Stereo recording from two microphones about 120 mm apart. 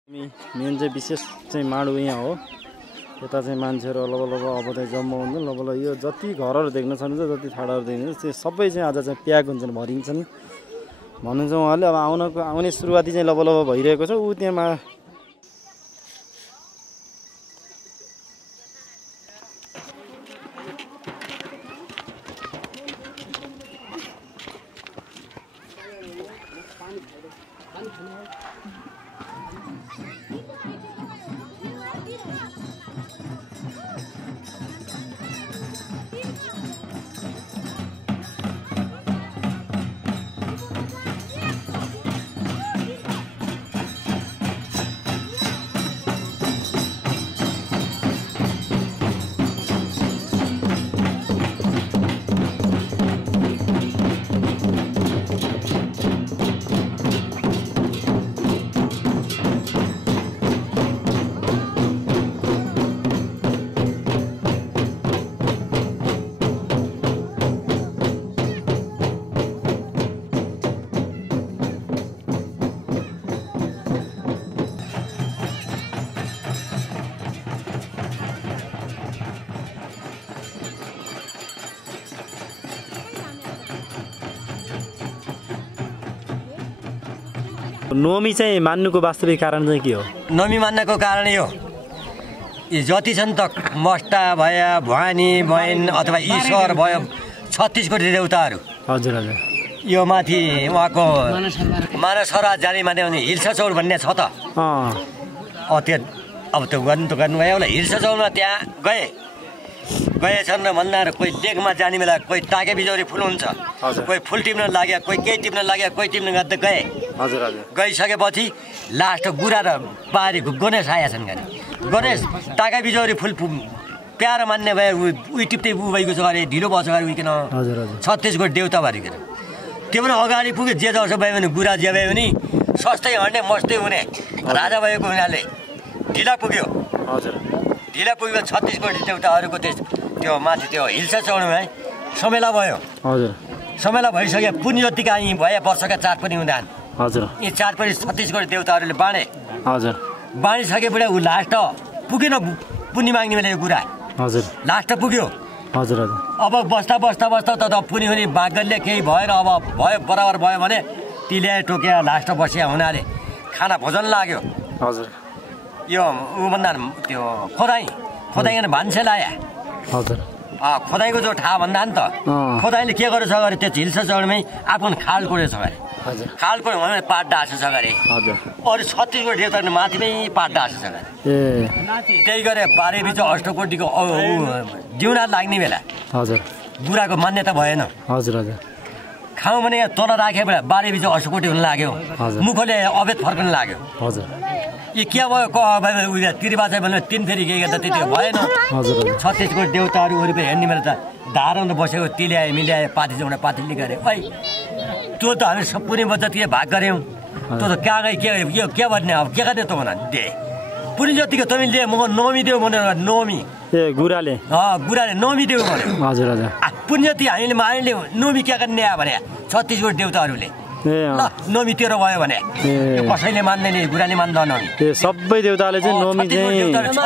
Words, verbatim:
Main चाहिँ विशेष चाहिँ माडु यहाँ हो। यता चाहिँ मान्छेहरू लब लब अब चाहिँ जम्मा हुन्छन्। लब लब यो जति घरहरू देख्न सक्नुहुन्छ, जति ठाडाहरू देख्नुहुन्छ, त्यो सबै चाहिँ आज चाहिँ प्याक हुन्छन्, भरिन्छन् भन्नुहुन्छ उहाँले। अब आउनको आउने सुरुवाती चाहिँ लब लब भइरहेको छ। ऊ त्यहाँमा नोमी चाहिँ मान्नुको वास्तविक कारण चाहिँ के हो? नोमी मान्नको कारण यो जति छन् त मस्टा भया, भवानी बहन अथवा ईश्वर भयो, छत्तीस कोटी देवताहरू। हजुर हजुर। यो माथि उहाँको मानसरा जाने माने भने हिल्सा चौर भन्ने छ त। अँ त्यो अब त्यो गर्नु त गर्नुभयो होला। हिल्सा चौरमा त्यहाँ गए गएछन् र भन्दा कोही लेकमा जाने बेला कोही टाके बिजौरी फुल हुन्छ, कोही फुल टिप्न लाग्यो, कोही केही टिप्न लाग्यो, कोही टिप्न गर्दै गए। हजुर हजुर। गइसकेपछि लास्ट गुरा र पारीको गणेश आएका छन्। गरे गणेश टाका बिजौरी फुल प्यारो मान्ने भए उही टिप्दै उ भइको छ अरे ढिलो बस्छ अरे उइकन। हजुर हजुर। छत्तीस कोटी देउता भरिकन त्यो पनि अगाडि पुग्यो। जे दर्श भयो भने गुरा जे भयो भने सस्तै हड्ने मस्तै हुने राजा भएको हुनाले ढिला पुग्यो। हजुर। ढिला पुग्यो छत्तीस कोटी देउताहरूको त्यस त्यो माथि त्यो हिल्सा चौरमा है समेला भयो। हजुर। समेला भइसक्यो। पुण्यज्योतिका यहीँ भए वर्षका चार पनि हुँदैन। हजुर। यी चार पनि छत्तीस कोटी देउताहरूले बाँडे। हजुर। बाँडिसकेपछि ऊ लास्ट पुगेन पुण्य माग्ने बेला यो कुरा। हजुर। लास्ट पुग्यो। हजुर हजुर। अब बस्दा बस्दा बस्दा त पुनि पनि बागलले केही भएन। अब भयो बराबर भयो भने ती ल्याए टोक्या लास्ट बसिया हुनाले खाना भोजन लाग्यो। हजुर। यो ऊ भन्दा त्यो खोदाई खोदाइकन भान्से लाया। हजुर। खोदाइको जो ठा भन्दा नि त खोदाइले के गरेछ अरे त्यो हिल्सा चौरमै आफ्नो खाल कोरेछ अरे। हजुर। खाल कोर्यो भने पाट डाँसेछ अरे। हजुर। अरू छत्तीस कोटी देउता माथिमै पाट डाँसेछ अरे। ए त्यही गरे बाह्र बिच अष्टकोटीको जिउना लाग्ने बेला। हजुर। बुढाको मान्यता भएन। हजुर हजुर। खाउँ भने तल राखे बेला बाह्र बिच अष्टकोटी हुन लाग्यो। मुखले अवेद फर्कन लाग्यो। हजुर। यो के भयो क भयो उयो तिरबाचा भने तिन फेरि के गर्दा त्यति भएन। हजुर। छत्तीस कोटी देउताहरू वरिपरि हेर्ने बेला त धारण बसेको तिल्याए मिल्याए पाथी एउटा पाथीले गरे है त्यो त हामी पुरै बच्चा भाग गऱ्यौँ। त्यो त कहाँ गए के यो के भन्ने अब के गर्ने त भन दे पुरै जतिको तैँले म नमी देऊ भनेर नमी ए गुराले अँ गुराले नमी देऊ भन्यो। हजुर हजुर। पुण्यति हामीले मानिले नमी के गर्ने भने छत्तीस कोटी देउताहरूले ल नमी तेरो भयो भने कसैले मान्दैन, गुराले मान्दैन। सबै देउताले चाहिँ नमी चाहिँ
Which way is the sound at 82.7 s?
Centre (ahead or behind).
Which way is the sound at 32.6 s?
Centre (ahead or behind).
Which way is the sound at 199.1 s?
15° left (ahead or behind).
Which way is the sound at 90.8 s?
5° left (ahead or behind).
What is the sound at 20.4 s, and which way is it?
Run, centre (ahead or behind).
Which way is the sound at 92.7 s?
5° left (ahead or behind).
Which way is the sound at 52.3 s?
30° right (ahead or behind).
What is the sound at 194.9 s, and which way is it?
A man's voice, 15° left (ahead or behind).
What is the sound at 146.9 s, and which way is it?
Speech, 20° left (ahead or behind).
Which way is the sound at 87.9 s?
10° left (ahead or behind).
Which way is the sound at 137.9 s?
10° left (ahead or behind).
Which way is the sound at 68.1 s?
35° right (ahead or behind).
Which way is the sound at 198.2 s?
25° left (ahead or behind).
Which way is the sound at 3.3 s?
15° left (ahead or behind).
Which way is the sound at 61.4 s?
35° right (ahead or behind).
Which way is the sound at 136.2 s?
5° left (ahead or behind).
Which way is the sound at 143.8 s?
10° left (ahead or behind).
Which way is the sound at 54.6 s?
30° right (ahead or behind).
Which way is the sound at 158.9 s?
15° left (ahead or behind).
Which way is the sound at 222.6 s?
Centre (ahead or behind).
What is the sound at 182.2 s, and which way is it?
A man's voice, 15° left (ahead or behind).